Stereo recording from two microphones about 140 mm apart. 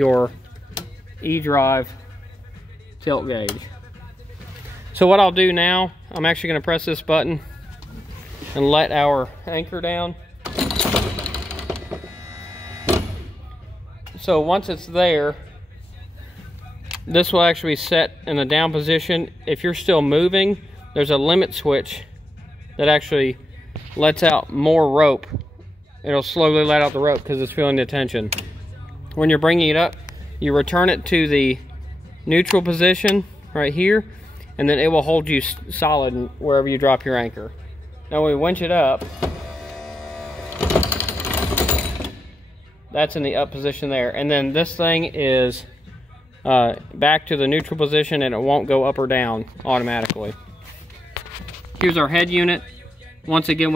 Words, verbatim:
your E-drive tilt gauge. So what I'll do now, I'm actually going to press this button and let our anchor down. So once it's there, this will actually be set in the down position. If you're still moving, there's a limit switch that actually lets out more rope. It'll slowly let out the rope because it's feeling the tension. When you're bringing it up, you return it to the neutral position right here, and then it will hold you solid wherever you drop your anchor. Now when we winch it up, that's in the up position there, and then this thing is uh, back to the neutral position, and it won't go up or down automatically. Here's our head unit. Once again,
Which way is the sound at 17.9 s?
Centre (ahead or behind).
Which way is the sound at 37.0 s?
Centre (ahead or behind).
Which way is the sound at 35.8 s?
30° left (ahead or behind).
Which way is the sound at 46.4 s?
10° left (ahead or behind).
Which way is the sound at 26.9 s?
20° right (ahead or behind).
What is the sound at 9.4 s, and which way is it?
Speech, 20° left (ahead or behind).